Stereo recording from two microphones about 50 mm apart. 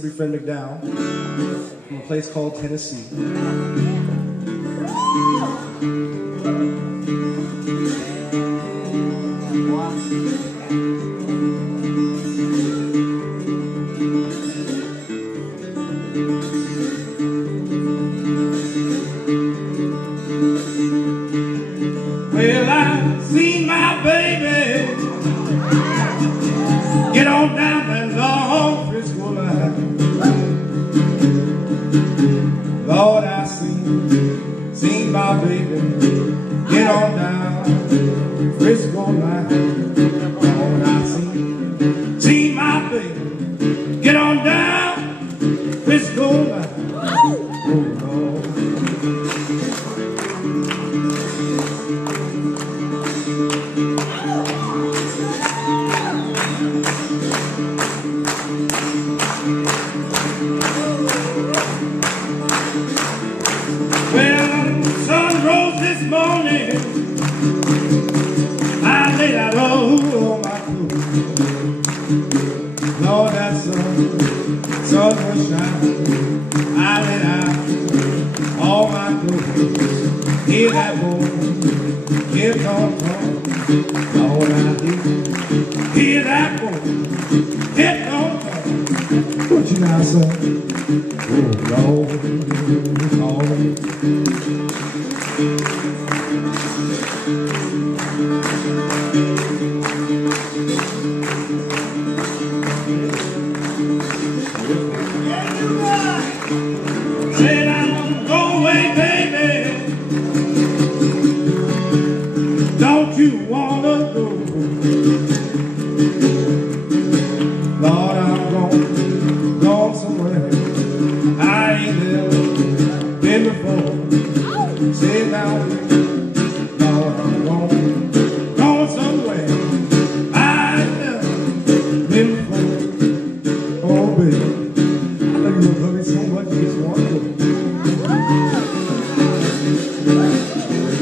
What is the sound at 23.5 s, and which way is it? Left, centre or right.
Music, left.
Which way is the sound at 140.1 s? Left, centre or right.
Left.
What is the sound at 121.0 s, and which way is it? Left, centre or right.
Music, left.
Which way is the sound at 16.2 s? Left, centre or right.
Left.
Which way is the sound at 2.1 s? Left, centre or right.
Left.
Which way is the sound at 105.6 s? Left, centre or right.
Left.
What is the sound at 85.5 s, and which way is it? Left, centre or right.
Music, left.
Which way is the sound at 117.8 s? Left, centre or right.
Left.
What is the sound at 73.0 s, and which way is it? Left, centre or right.
Speech, left.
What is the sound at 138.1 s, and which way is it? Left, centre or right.
Music, left.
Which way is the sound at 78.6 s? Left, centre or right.
Left.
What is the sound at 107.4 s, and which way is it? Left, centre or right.
Music, left.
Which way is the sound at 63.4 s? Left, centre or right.
Left.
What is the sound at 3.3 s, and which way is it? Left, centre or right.
Music, left.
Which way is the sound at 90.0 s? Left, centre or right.
Left.